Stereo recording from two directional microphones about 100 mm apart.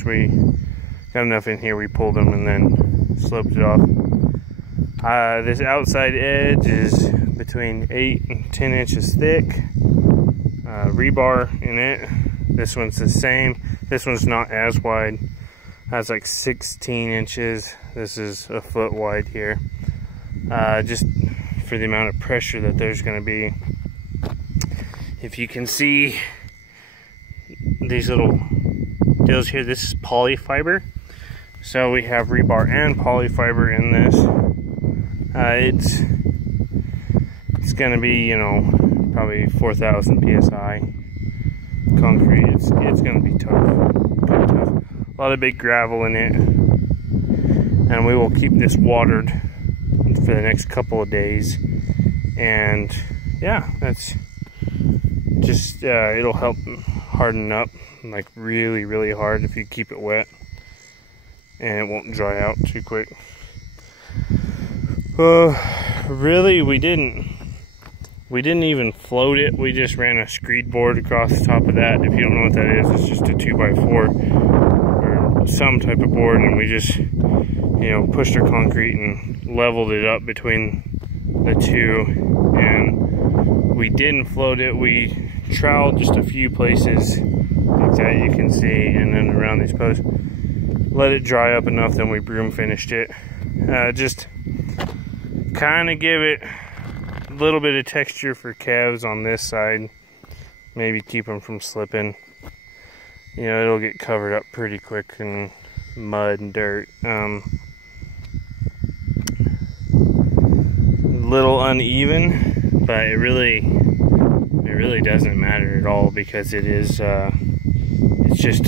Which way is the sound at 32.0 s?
25° left (ahead or behind).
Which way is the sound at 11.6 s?
25° left (ahead or behind).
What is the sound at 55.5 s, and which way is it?
Speech, 30° left (ahead or behind).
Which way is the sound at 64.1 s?
40° left (ahead or behind).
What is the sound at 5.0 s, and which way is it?
Speech, 30° left (ahead or behind).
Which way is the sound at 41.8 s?
40° left (ahead or behind).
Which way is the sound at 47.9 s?
35° left (ahead or behind).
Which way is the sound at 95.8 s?
15° left (ahead or behind).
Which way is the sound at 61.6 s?
30° left (ahead or behind).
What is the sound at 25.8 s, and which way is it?
Speech, 20° left (ahead or behind).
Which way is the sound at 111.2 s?
35° left (ahead or behind).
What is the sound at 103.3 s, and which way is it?
Speech, 40° left (ahead or behind).